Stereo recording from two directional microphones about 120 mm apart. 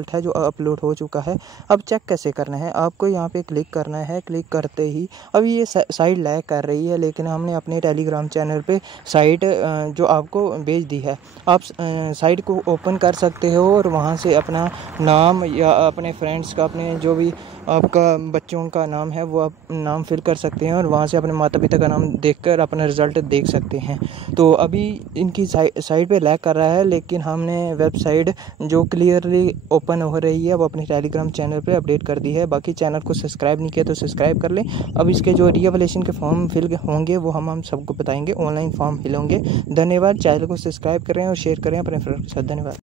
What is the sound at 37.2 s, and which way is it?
Speech, 20° right (ahead or behind).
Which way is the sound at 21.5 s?
50° right (ahead or behind).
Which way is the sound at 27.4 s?
25° right (ahead or behind).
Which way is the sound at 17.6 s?
75° right (ahead or behind).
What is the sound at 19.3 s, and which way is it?
Speech, 50° right (ahead or behind).